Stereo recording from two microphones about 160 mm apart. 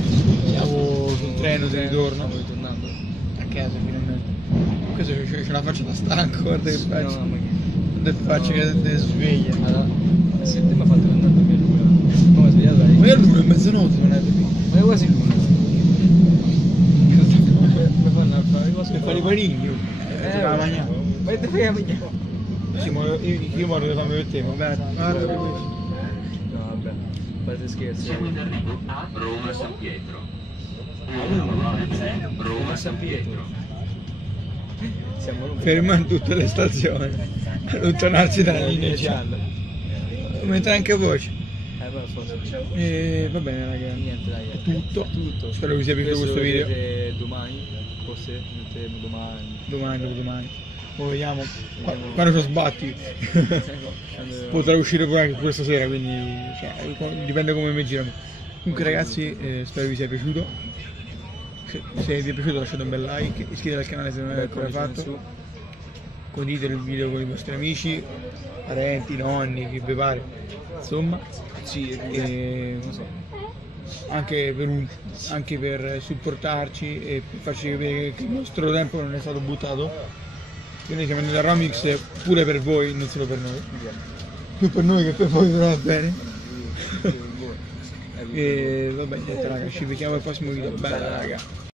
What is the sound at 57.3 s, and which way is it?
Speech, 50° right (ahead or behind).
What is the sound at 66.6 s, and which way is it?
Speech, 55° right (ahead or behind).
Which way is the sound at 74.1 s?
45° right (ahead or behind).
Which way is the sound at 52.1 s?
55° right (ahead or behind).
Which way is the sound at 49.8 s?
45° right (ahead or behind).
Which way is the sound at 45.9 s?
45° right (ahead or behind).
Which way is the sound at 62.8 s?
55° right (ahead or behind).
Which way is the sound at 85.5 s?
45° right (ahead or behind).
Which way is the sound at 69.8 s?
40° right (ahead or behind).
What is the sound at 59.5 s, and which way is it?
Speech, 50° right (ahead or behind).